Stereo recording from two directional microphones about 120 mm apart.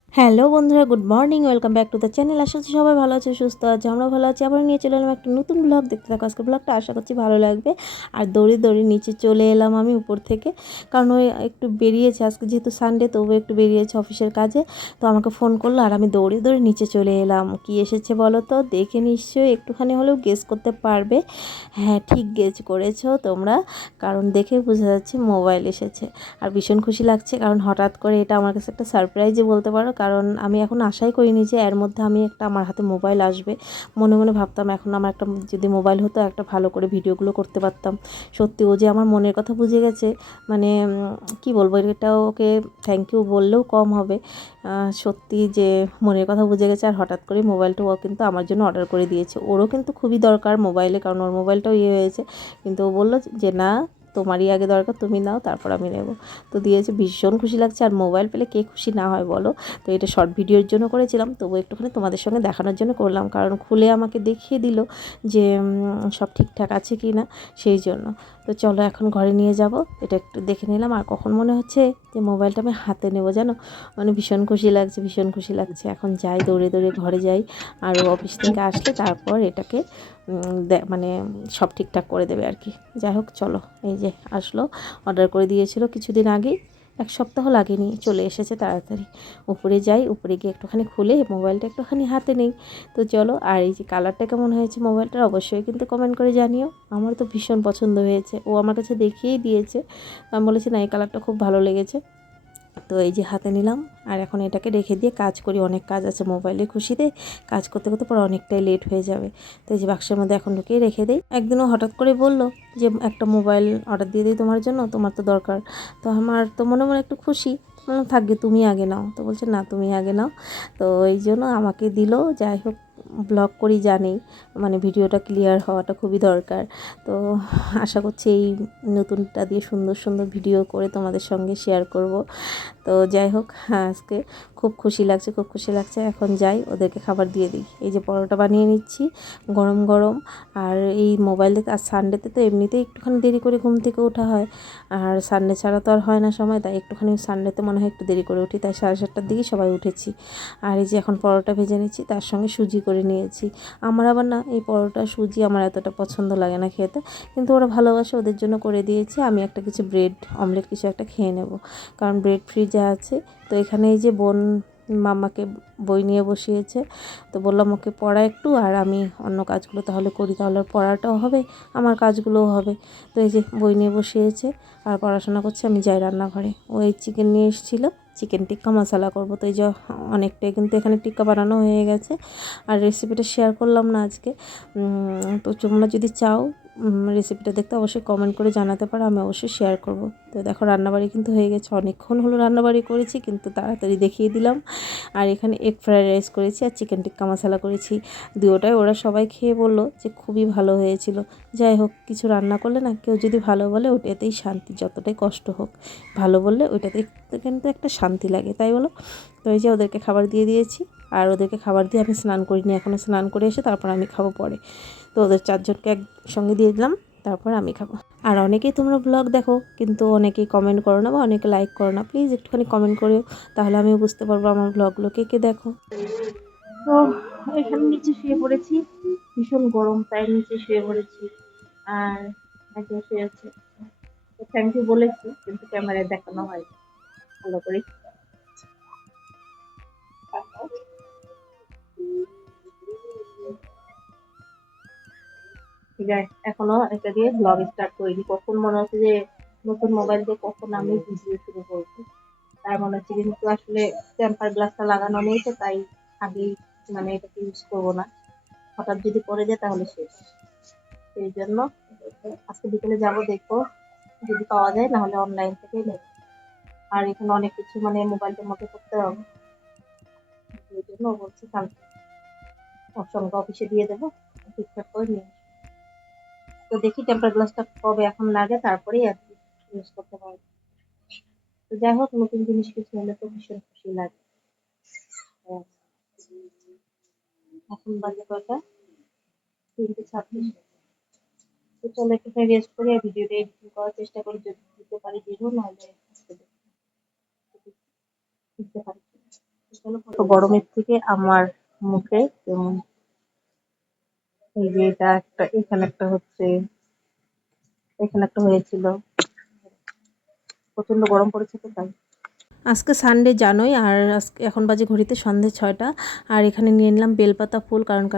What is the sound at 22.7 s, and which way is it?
A woman's voice, 45° left (ahead or behind).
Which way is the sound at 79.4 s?
45° left (ahead or behind).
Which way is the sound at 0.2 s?
60° left (ahead or behind).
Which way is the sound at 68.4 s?
40° left (ahead or behind).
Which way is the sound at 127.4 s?
30° left (ahead or behind).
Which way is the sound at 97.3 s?
40° left (ahead or behind).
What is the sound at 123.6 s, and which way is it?
A woman's voice, 35° left (ahead or behind).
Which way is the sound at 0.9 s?
45° left (ahead or behind).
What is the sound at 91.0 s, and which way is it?
Speech, 40° left (ahead or behind).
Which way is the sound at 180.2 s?
55° left (ahead or behind).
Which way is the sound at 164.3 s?
20° left (ahead or behind).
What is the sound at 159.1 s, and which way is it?
A woman's voice, 35° left (ahead or behind).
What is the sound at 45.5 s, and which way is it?
A woman's voice, 35° left (ahead or behind).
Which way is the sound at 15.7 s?
45° left (ahead or behind).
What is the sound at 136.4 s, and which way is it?
A woman's voice, 40° left (ahead or behind).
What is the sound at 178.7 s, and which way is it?
Speech, 45° left (ahead or behind).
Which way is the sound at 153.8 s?
25° left (ahead or behind).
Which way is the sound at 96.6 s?
30° left (ahead or behind).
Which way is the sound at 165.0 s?
30° left (ahead or behind).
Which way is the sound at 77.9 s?
Centre (ahead or behind).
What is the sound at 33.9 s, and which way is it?
A woman's voice, 30° left (ahead or behind).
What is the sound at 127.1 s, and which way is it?
Speech, 15° left (ahead or behind).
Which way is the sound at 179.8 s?
35° left (ahead or behind).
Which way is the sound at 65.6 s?
25° left (ahead or behind).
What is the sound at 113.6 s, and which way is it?
A woman's voice, 30° left (ahead or behind).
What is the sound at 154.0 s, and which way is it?
A woman's voice, 35° left (ahead or behind).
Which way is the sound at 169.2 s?
25° left (ahead or behind).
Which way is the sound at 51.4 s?
40° left (ahead or behind).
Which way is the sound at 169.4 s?
40° left (ahead or behind).